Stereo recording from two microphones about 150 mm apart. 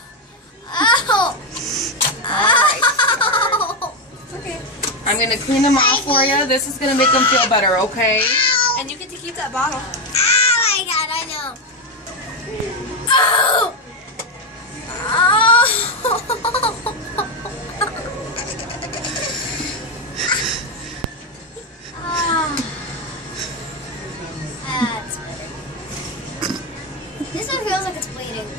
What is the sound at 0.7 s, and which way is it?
Babbling, 30° left (ahead or behind).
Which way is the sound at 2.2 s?
35° left (ahead or behind).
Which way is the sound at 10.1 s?
40° left (ahead or behind).